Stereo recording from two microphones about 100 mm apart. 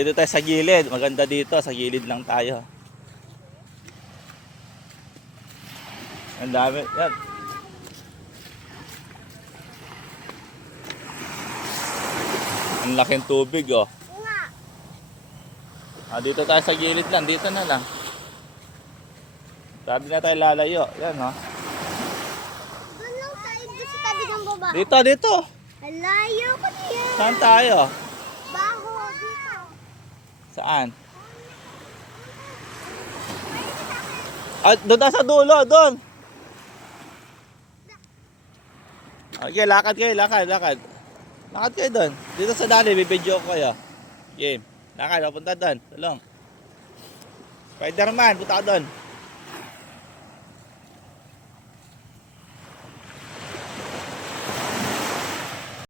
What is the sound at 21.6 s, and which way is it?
Waves, 40° right (ahead or behind).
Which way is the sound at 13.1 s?
90° left.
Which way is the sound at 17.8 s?
60° right (ahead or behind).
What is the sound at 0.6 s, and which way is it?
Speech, 90° left.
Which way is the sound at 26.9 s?
70° right (ahead or behind).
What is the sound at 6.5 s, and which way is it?
Speech, 85° left.